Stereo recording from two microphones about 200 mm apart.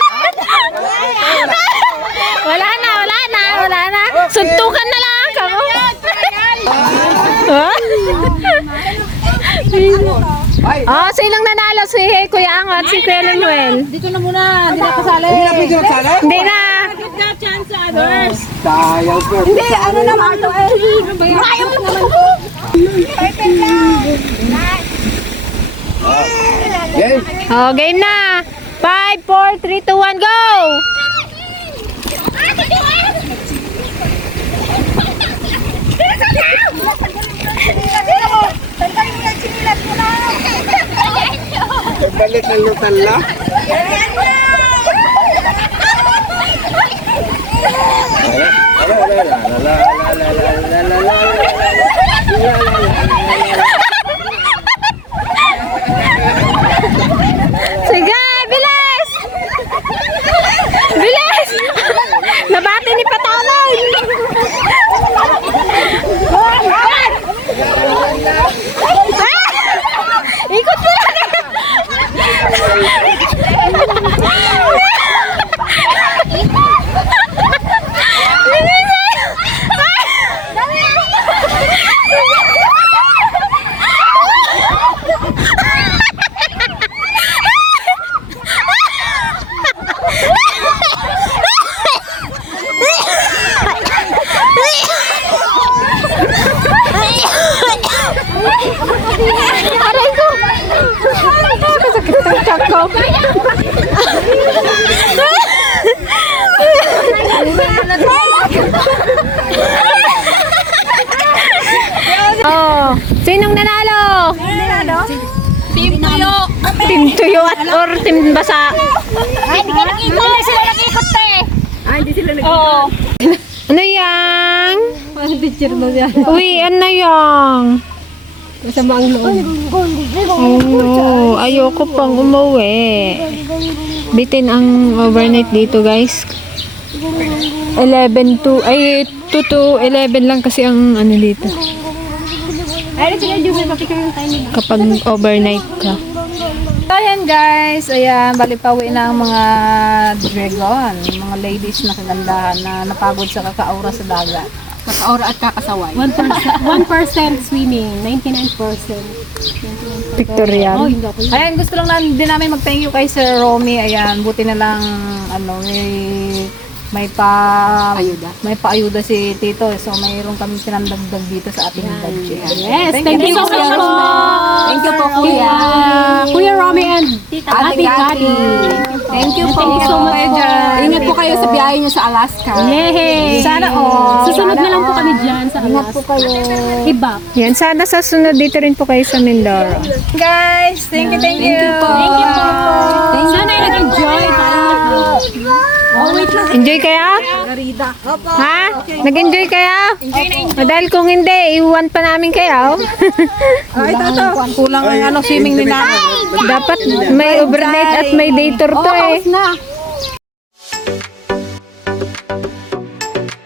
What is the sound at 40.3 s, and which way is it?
Speech, 50° right (ahead or behind).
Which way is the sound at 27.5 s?
Centre (ahead or behind).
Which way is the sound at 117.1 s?
Centre (ahead or behind).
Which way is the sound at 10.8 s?
15° right (ahead or behind).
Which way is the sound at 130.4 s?
Centre (ahead or behind).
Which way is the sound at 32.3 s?
40° left (ahead or behind).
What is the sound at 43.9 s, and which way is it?
Vehicle, 40° left (ahead or behind).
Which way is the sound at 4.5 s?
5° right (ahead or behind).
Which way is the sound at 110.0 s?
50° right (ahead or behind).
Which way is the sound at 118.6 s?
Centre (ahead or behind).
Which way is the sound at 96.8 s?
5° right (ahead or behind).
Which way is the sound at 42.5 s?
60° right (ahead or behind).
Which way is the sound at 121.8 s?
50° left (ahead or behind).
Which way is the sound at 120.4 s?
15° left (ahead or behind).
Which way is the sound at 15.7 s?
40° left (ahead or behind).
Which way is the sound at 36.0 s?
45° left (ahead or behind).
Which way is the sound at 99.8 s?
15° right (ahead or behind).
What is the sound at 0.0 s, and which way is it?
Honk, 10° right (ahead or behind).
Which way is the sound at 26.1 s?
35° left (ahead or behind).